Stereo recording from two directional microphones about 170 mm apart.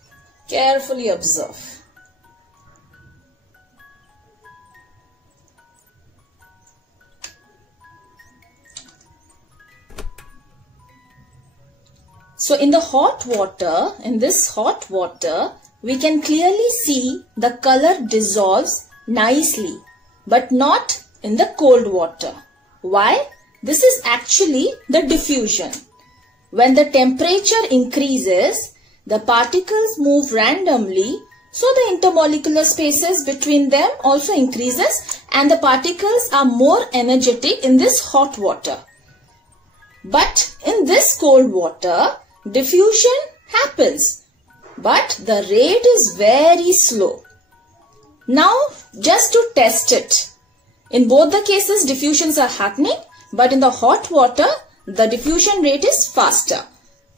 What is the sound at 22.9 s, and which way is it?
Speech, 30° right (ahead or behind).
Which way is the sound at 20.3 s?
30° right (ahead or behind).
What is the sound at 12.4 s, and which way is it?
Speech, 30° right (ahead or behind).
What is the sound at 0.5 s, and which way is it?
Speech, 30° right (ahead or behind).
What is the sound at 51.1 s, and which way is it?
Speech, 30° right (ahead or behind).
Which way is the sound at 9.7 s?
Centre (ahead or behind).